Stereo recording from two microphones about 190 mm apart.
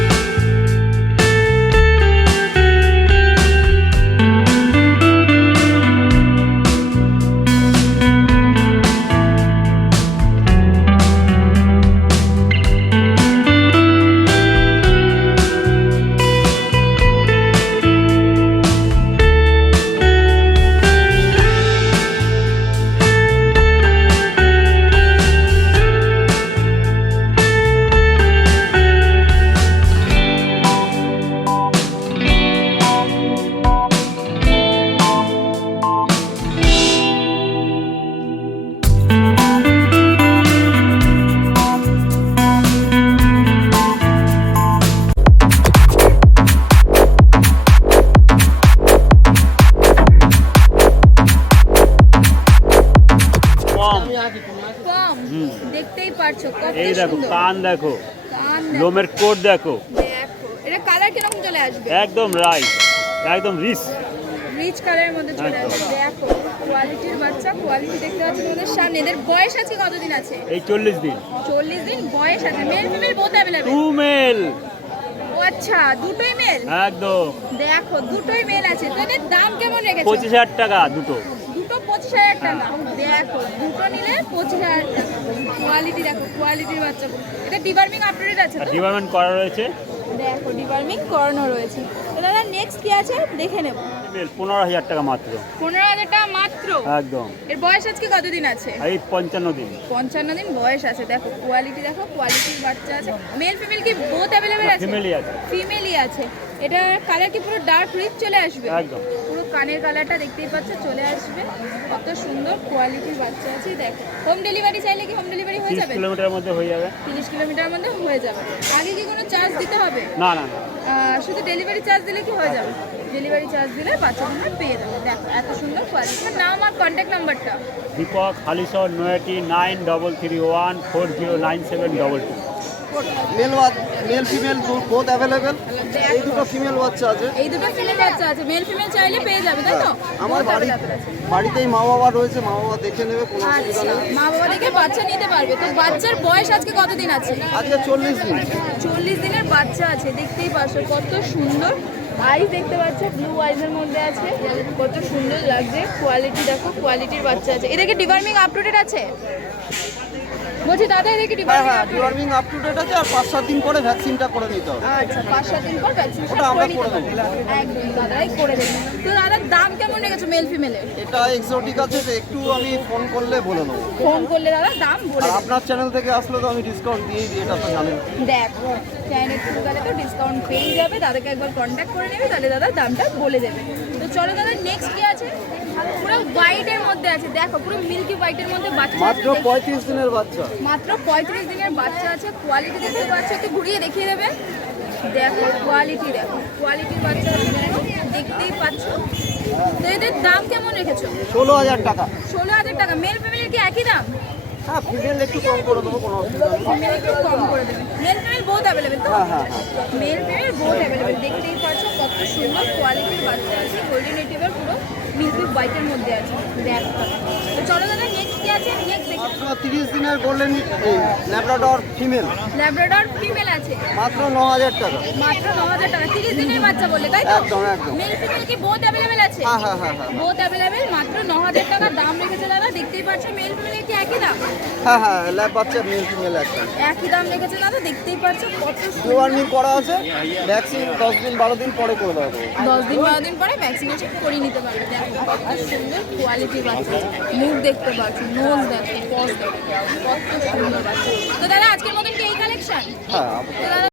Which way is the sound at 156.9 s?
40° left (ahead or behind).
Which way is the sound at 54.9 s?
55° right (ahead or behind).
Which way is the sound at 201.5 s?
Centre (ahead or behind).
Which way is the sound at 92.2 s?
35° right (ahead or behind).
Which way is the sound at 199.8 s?
65° left (ahead or behind).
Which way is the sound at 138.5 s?
55° left (ahead or behind).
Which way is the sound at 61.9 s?
Centre (ahead or behind).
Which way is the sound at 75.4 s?
60° right (ahead or behind).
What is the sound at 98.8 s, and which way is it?
Speech, 10° left (ahead or behind).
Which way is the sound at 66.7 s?
60° right (ahead or behind).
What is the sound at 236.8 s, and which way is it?
Speech, 60° left (ahead or behind).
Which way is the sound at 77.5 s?
65° right (ahead or behind).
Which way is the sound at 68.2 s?
45° right (ahead or behind).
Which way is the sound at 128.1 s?
Centre (ahead or behind).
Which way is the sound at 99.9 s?
50° right (ahead or behind).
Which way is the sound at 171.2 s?
Centre (ahead or behind).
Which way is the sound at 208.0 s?
60° left (ahead or behind).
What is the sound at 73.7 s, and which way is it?
Speech, centre (ahead or behind).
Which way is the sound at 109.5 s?
60° right (ahead or behind).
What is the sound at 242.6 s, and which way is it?
Speech, 55° left (ahead or behind).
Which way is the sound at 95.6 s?
40° right (ahead or behind).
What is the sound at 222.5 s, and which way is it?
Speech, 55° left (ahead or behind).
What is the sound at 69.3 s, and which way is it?
Speech, 55° right (ahead or behind).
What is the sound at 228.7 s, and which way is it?
Speech, 65° left (ahead or behind).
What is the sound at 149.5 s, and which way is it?
A woman's voice, 55° left (ahead or behind).